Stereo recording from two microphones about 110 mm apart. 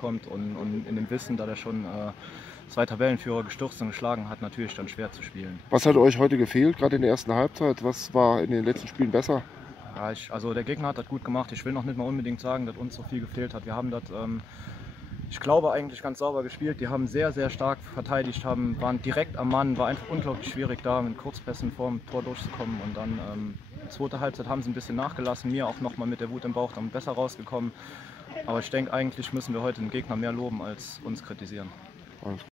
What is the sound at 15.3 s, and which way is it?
Speech, 20° right (ahead or behind).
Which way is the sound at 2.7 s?
15° right (ahead or behind).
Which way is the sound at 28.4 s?
15° right (ahead or behind).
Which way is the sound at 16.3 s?
20° right (ahead or behind).